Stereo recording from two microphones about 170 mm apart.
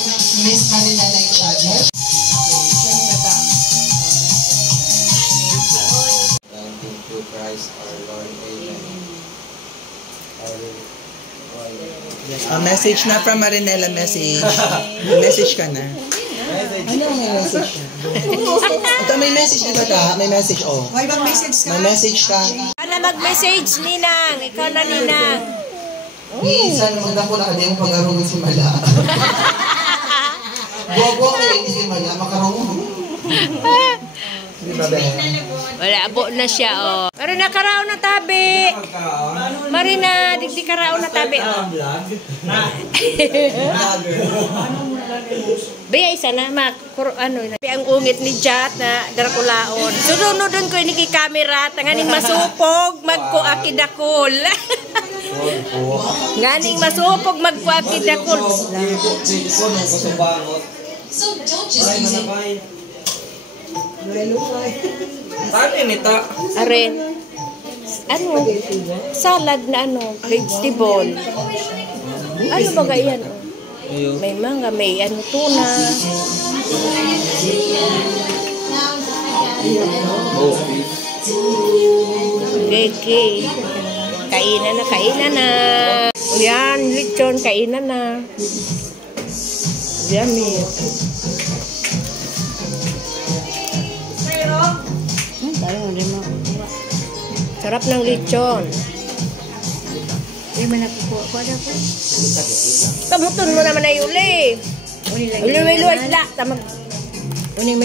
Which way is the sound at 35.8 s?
5° left (ahead or behind).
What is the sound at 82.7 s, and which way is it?
A woman's voice, 10° left (ahead or behind).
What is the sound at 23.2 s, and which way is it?
A woman's voice, 10° left (ahead or behind).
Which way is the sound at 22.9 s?
15° left (ahead or behind).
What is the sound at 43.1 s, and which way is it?
Speech, 10° right (ahead or behind).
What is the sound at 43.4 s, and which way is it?
A woman's voice, 25° right (ahead or behind).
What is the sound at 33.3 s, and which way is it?
Speech, 5° left (ahead or behind).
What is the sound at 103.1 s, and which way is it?
Speech, 10° right (ahead or behind).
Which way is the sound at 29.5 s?
5° left (ahead or behind).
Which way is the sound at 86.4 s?
5° right (ahead or behind).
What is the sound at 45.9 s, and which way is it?
A woman's voice, 10° left (ahead or behind).